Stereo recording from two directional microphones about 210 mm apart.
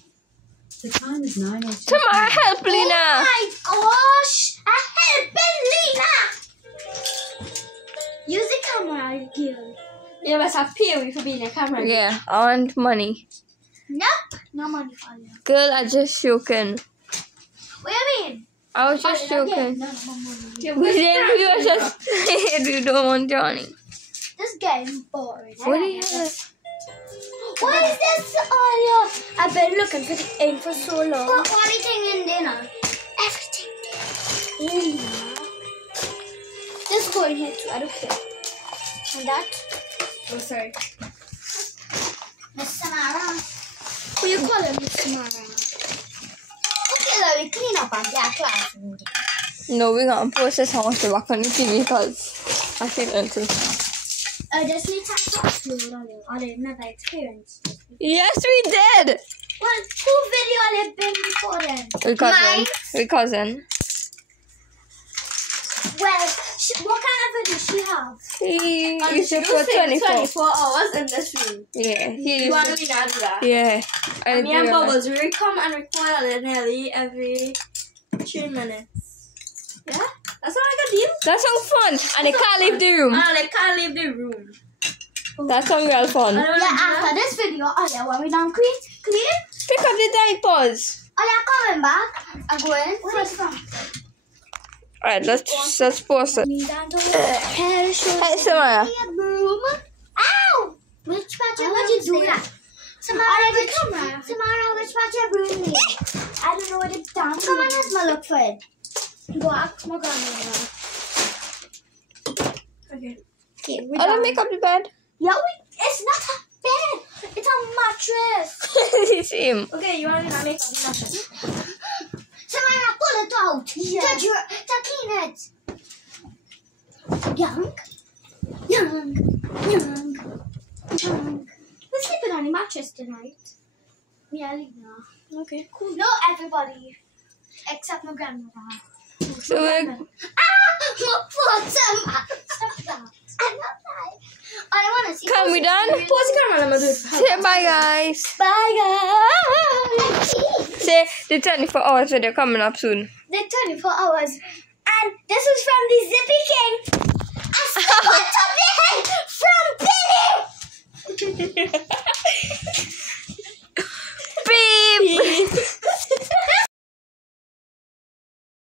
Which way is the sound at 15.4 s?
25° right (ahead or behind).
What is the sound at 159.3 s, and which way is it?
Speech, 20° left (ahead or behind).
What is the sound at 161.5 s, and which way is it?
Music, 35° left (ahead or behind).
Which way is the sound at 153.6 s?
15° left (ahead or behind).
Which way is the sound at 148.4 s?
5° left (ahead or behind).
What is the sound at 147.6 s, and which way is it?
Child singing, 15° right (ahead or behind).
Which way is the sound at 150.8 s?
5° left (ahead or behind).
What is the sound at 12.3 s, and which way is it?
Speech, 10° right (ahead or behind).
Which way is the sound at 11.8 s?
20° right (ahead or behind).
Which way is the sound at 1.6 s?
5° left (ahead or behind).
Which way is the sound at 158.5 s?
10° left (ahead or behind).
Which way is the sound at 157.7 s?
5° right (ahead or behind).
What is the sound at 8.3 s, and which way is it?
Music, 10° left (ahead or behind).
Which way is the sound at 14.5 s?
10° right (ahead or behind).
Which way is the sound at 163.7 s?
Centre (ahead or behind).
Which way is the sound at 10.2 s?
10° left (ahead or behind).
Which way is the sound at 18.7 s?
20° right (ahead or behind).